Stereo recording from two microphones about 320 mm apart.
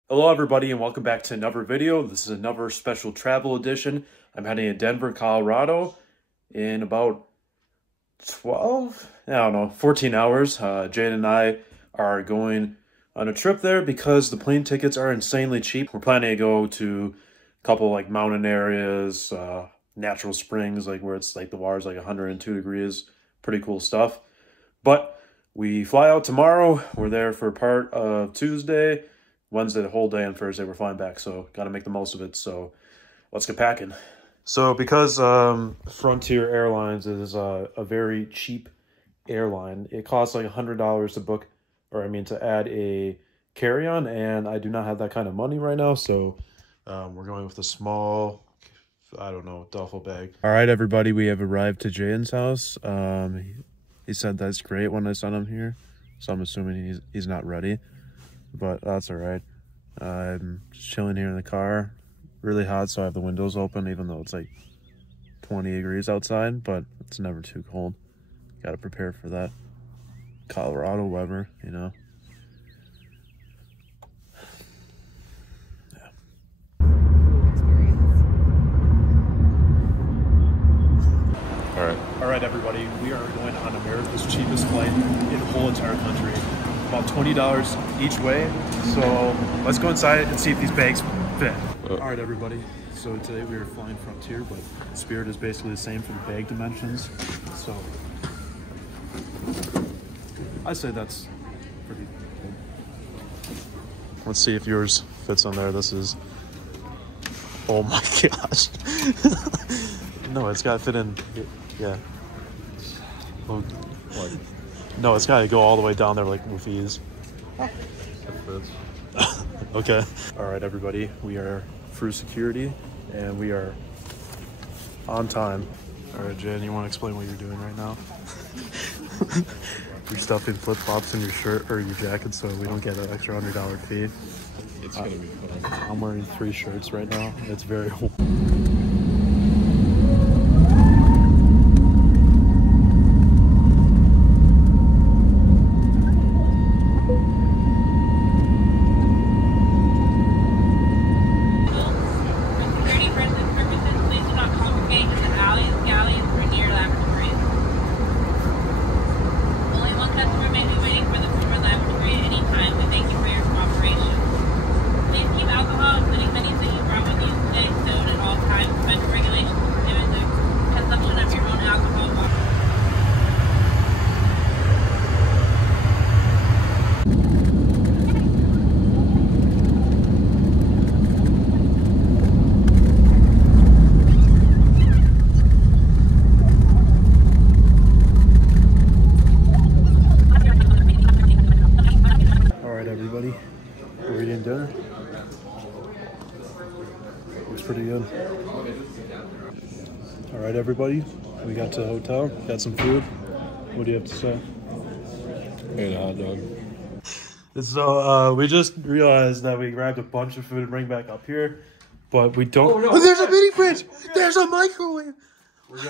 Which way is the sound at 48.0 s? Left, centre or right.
Centre.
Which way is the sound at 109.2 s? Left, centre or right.
Centre.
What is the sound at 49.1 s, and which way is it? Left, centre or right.
Speech, centre.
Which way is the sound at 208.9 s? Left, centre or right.
Right.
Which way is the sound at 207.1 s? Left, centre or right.
Centre.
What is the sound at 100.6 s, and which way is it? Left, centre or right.
Speech, centre.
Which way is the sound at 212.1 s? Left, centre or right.
Right.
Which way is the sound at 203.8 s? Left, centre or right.
Left.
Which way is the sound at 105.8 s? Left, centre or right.
Right.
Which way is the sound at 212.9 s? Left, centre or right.
Centre.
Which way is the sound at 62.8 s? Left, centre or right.
Centre.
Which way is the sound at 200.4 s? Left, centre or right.
Centre.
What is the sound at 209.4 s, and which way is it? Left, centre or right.
Speech, centre.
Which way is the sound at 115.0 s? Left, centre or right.
Centre.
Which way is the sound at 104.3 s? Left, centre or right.
Centre.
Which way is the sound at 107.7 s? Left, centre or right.
Centre.